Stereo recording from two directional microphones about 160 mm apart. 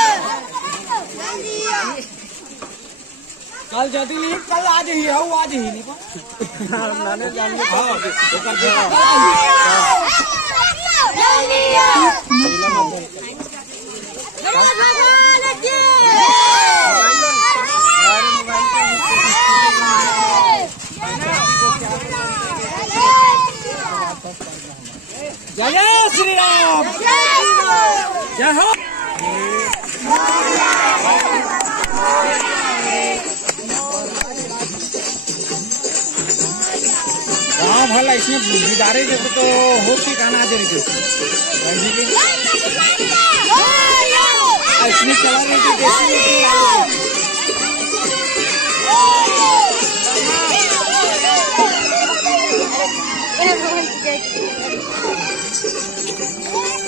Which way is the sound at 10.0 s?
20° left (ahead or behind).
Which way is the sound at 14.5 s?
90° left.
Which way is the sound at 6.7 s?
25° left (ahead or behind).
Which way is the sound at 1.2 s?
5° left (ahead or behind).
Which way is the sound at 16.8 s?
10° right (ahead or behind).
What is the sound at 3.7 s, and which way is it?
A man's voice, 35° left (ahead or behind).